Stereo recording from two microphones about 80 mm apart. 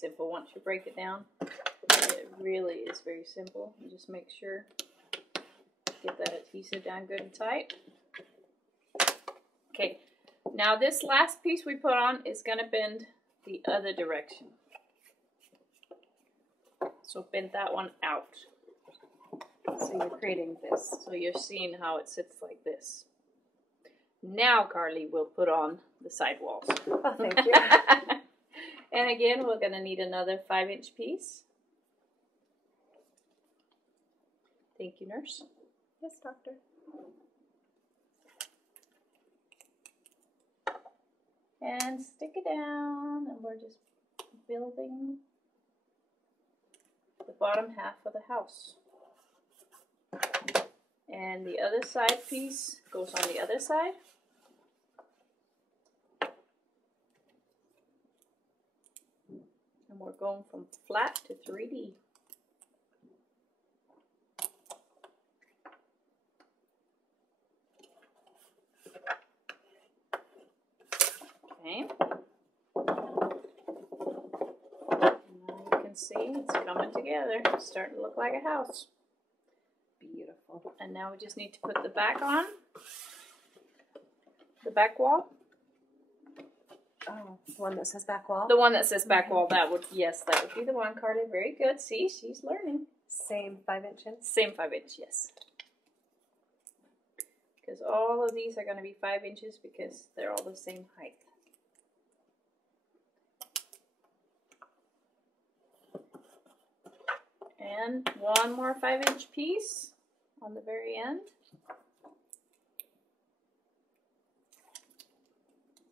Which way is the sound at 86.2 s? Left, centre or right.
Centre.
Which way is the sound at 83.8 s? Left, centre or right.
Centre.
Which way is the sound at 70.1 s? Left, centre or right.
Centre.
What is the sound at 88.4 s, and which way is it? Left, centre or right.
Speech, right.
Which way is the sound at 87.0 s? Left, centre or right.
Centre.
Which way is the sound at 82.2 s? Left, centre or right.
Centre.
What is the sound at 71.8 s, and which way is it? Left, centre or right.
Chopping, centre.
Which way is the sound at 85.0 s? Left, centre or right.
Centre.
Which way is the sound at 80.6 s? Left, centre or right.
Centre.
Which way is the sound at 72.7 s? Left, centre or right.
Centre.